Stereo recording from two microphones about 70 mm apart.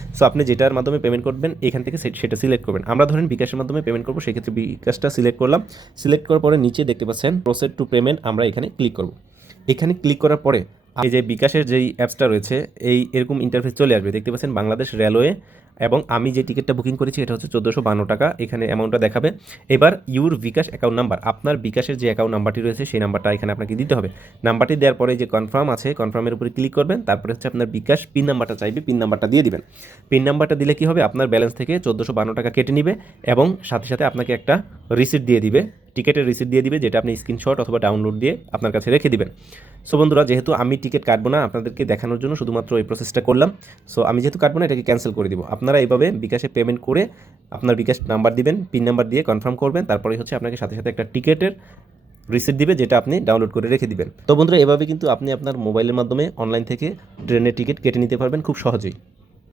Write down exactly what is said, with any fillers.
So আপনি যেটার মাধ্যমে পেমেন্ট করবেন এখান থেকে সেটা সিলেক্ট করবেন। আমরা ধরেন বিকাশের মাধ্যমে পেমেন্ট করবো, সেক্ষেত্রে বিকাশটা সিলেক্ট করলাম। সিলেক্ট করার পরে নিচে দেখতে পাচ্ছেন প্রসেস টু পেমেন্ট, আমরা এখানে ক্লিক করব। এখানে ক্লিক করার পরে এই যে বিকাশের যেই অ্যাপসটা রয়েছে এই এরকম ইন্টারফেস চলে আসবে। দেখতে পাচ্ছেন বাংলাদেশ রেলওয়ে, এবং আমি যে টিকিটটা বুকিং করেছি এটা হচ্ছে চোদ্দোশো বান্ন টাকা, এখানে অ্যামাউন্টটা দেখাবে। এবার ইউর বিকাশ অ্যাকাউন্ট নাম্বার, আপনার বিকাশের যে অ্যাকাউন্ট নাম্বারটি রয়েছে সেই নাম্বারটা এখানে আপনাকে দিতে হবে। নাম্বারটি দেওয়ার পরে যে কনফার্ম আছে, কনফার্মের উপরে ক্লিক করবেন। তারপরে হচ্ছে আপনার বিকাশ পিন নাম্বারটা চাইবে, পিন নাম্বারটা দিয়ে দিবেন। পিন নাম্বারটা দিলে কী হবে, আপনার ব্যালেন্স থেকে চোদ্দোশো বান্ন টাকা কেটে নেবে এবং সাথে সাথে আপনাকে একটা রিসিপ্ট দিয়ে দিবে, টিকেটের রিসিপ্ট দিয়ে দিবে, যেটা আপনি স্ক্রিনশট অথবা ডাউনলোড দিয়ে আপনার কাছে রেখে দিবেন। সো বন্ধুরা, যেহেতু আমি টিকিট কাটবো না, আপনাদেরকে দেখানোর জন্য শুধুমাত্র এই প্রসেসটা করলাম। সো আমি যেহেতু কাটবো না, এটাকে ক্যান্সেল করে দিব। আপনারা এইভাবে বিকাশে পেমেন্ট করে আপনার বিকাশ নাম্বার দিবেন, পিন নাম্বার দিয়ে কনফার্ম করবেন, তারপরে হচ্ছে আপনাকে সাথে সাথে একটা টিকেটের রিসিপ্ট দিবে, যেটা আপনি ডাউনলোড করে রেখে দিবেন। তো বন্ধুরা, এভাবে কিন্তু আপনি আপনার মোবাইলের মাধ্যমে অনলাইন থেকে ট্রেনের টিকিট কেটে নিতে পারবেন খুব সহজেই।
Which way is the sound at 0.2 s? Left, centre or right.
Right.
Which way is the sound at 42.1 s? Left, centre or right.
Right.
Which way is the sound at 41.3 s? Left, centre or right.
Right.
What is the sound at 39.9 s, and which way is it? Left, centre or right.
Speech, right.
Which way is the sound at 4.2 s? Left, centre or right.
Right.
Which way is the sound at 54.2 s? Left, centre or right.
Right.